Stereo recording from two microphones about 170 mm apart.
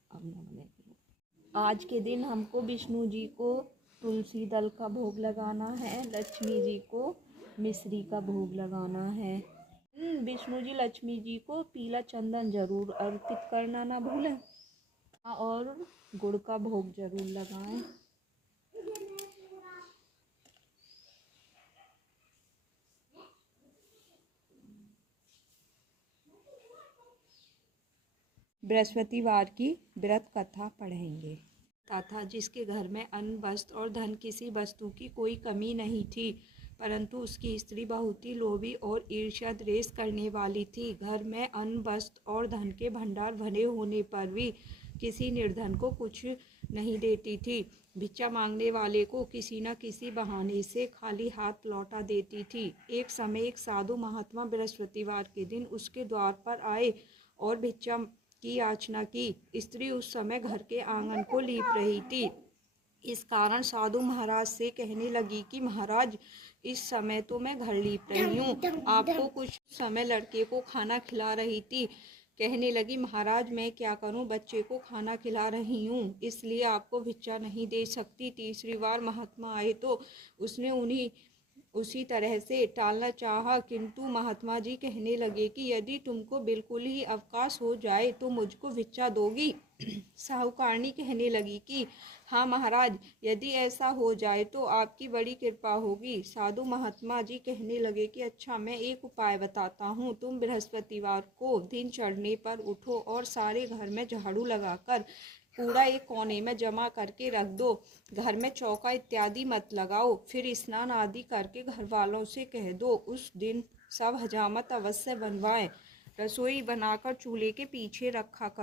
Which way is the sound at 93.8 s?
45° right (ahead or behind).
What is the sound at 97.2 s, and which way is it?
A woman's voice, 60° right (ahead or behind).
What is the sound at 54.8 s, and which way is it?
A woman's voice, 50° right (ahead or behind).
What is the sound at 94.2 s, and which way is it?
A woman's voice, 55° right (ahead or behind).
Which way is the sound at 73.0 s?
50° right (ahead or behind).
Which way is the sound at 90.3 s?
50° right (ahead or behind).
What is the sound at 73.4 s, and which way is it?
A woman's voice, 60° right (ahead or behind).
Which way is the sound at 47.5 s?
60° right (ahead or behind).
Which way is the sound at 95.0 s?
55° right (ahead or behind).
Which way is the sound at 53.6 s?
45° right (ahead or behind).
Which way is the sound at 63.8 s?
35° right (ahead or behind).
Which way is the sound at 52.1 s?
60° right (ahead or behind).